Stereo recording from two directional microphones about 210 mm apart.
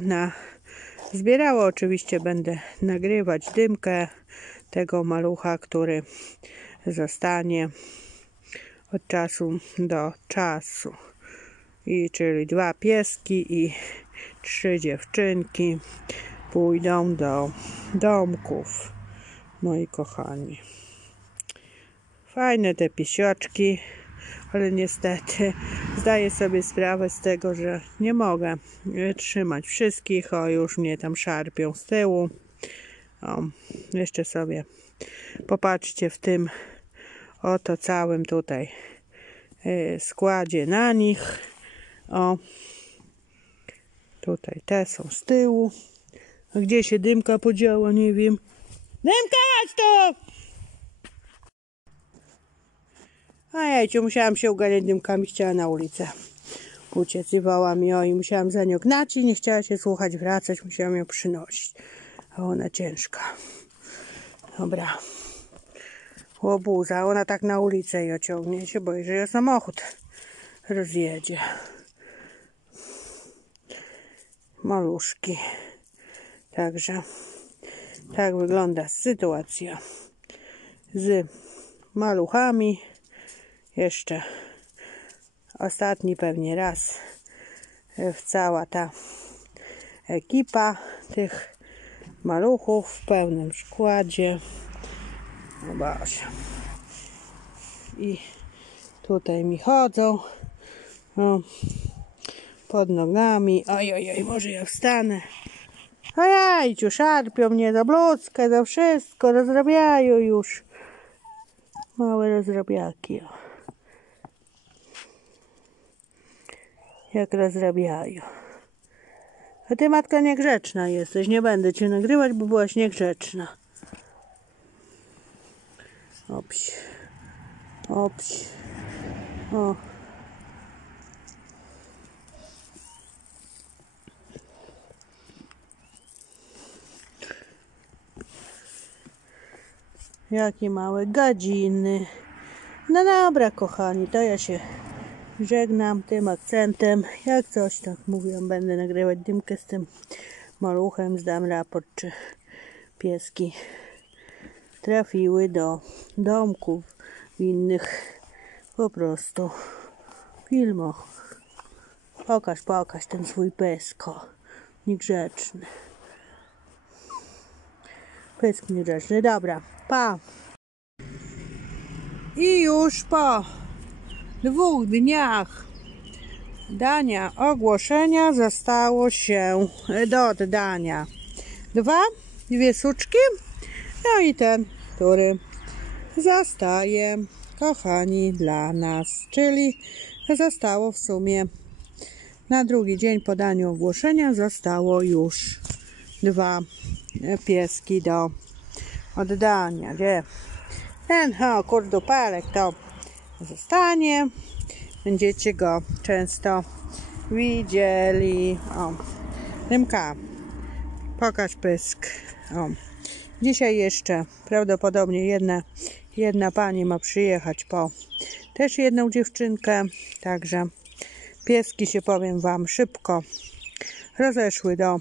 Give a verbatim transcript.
Na zbierała. Oczywiście będę nagrywać dymkę tego malucha, który zostanie od czasu do czasu. I czyli dwa pieski i trzy dziewczynki pójdą do domków, moi kochani. Fajne te piesioczki, ale niestety zdaję sobie sprawę z tego, że nie mogę trzymać wszystkich. O, już mnie tam szarpią z tyłu. O, jeszcze sobie popatrzcie w tym oto całym tutaj składzie na nich. O, tutaj te są z tyłu. A gdzie się Dymka podziała, nie wiem. Dymka, chodź tu! Ojejciu, musiałam się uganiać Dymkami, chciała na ulicę uciec i woła mi, o, i musiałam za nią gnać i nie chciała się słuchać, wracać, musiałam ją przynosić. A ona ciężka. Dobra. Łobuza, ona tak na ulicę ją ciągnie, się boi, że ją samochód rozjedzie. Maluszki. Także tak wygląda sytuacja z maluchami. Jeszcze ostatni pewnie raz w cała ta ekipa tych maluchów w pełnym składzie. Zobacz. I tutaj mi chodzą o, pod nogami. Oj, oj, oj, może ja wstanę. Ojejciu, szarpią mnie za bluzkę, za wszystko, rozrabiają już. Małe rozrabiaki. Jak rozrabiają. A ty, matka, niegrzeczna jesteś. Nie będę cię nagrywać, bo byłaś niegrzeczna. Opś. Opś. O. Jakie małe gadziny. No dobra, kochani, to ja się żegnam tym akcentem. Jak coś, tak mówię, będę nagrywać Dymkę z tym maluchem. Zdam raport, czy pieski trafiły do domków w innych po prostu filmach. Pokaż, pokaż ten swój pysko. Niegrzeczny. Pysk niegrzeczny. Dobra, pa. I już po dwóch dniach dania ogłoszenia zostało się do oddania dwa, dwie suczki, no i ten, który zostaje, kochani, dla nas, czyli zostało w sumie na drugi dzień po daniu ogłoszenia zostało już dwa pieski do oddania. Gdzie ten o, kurdupelek to zostanie. Będziecie go często widzieli. O, Dymka, pokaż pysk. O. Dzisiaj jeszcze prawdopodobnie jedna, jedna pani ma przyjechać po też jedną dziewczynkę. Także pieski się, powiem wam, szybko rozeszły do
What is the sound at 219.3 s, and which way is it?
Speech, 10° right (ahead or behind).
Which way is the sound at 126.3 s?
15° right (ahead or behind).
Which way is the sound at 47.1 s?
35° left (ahead or behind).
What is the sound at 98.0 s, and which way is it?
Speech, 40° left (ahead or behind).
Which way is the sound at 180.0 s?
Centre (ahead or behind).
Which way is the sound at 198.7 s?
5° left (ahead or behind).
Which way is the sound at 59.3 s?
10° left (ahead or behind).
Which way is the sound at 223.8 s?
10° left (ahead or behind).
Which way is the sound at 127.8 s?
35° right (ahead or behind).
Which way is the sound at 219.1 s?
5° left (ahead or behind).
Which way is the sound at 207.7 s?
5° left (ahead or behind).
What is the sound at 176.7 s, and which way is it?
Speech, 10° right (ahead or behind).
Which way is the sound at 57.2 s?
20° left (ahead or behind).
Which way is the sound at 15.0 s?
55° left (ahead or behind).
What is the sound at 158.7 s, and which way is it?
Speech, 5° right (ahead or behind).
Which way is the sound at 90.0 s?
20° left (ahead or behind).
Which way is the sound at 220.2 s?
5° left (ahead or behind).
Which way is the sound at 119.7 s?
15° right (ahead or behind).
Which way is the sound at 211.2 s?
5° right (ahead or behind).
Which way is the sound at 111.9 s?
5° right (ahead or behind).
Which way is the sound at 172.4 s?
10° right (ahead or behind).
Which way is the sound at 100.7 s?
35° left (ahead or behind).